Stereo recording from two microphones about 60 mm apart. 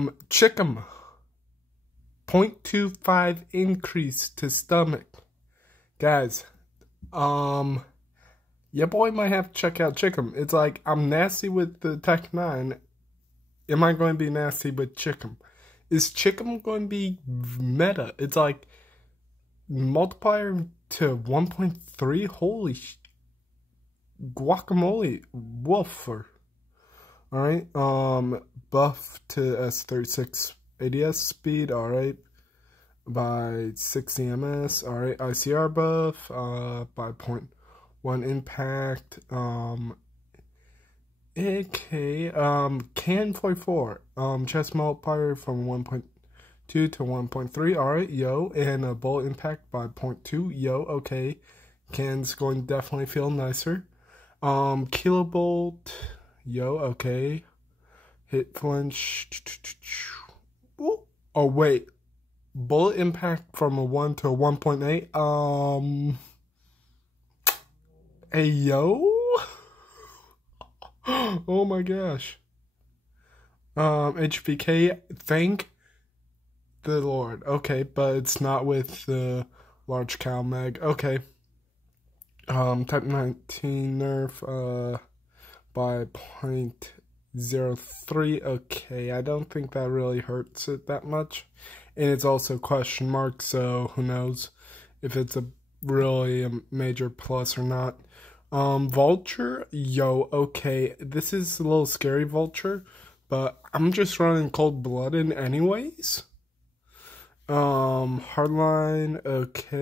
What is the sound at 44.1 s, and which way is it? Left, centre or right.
Speech, left.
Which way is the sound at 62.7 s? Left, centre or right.
Centre.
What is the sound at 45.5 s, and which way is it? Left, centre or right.
Speech, centre.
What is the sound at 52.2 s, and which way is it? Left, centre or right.
Speech, left.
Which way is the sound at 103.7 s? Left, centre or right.
Centre.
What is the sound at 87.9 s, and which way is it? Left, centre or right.
Speech, left.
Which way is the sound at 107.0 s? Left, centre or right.
Left.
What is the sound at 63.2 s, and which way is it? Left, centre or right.
Speech, left.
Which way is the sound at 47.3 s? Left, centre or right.
Left.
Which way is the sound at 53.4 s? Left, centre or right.
Centre.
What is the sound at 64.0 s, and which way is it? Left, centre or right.
Speech, left.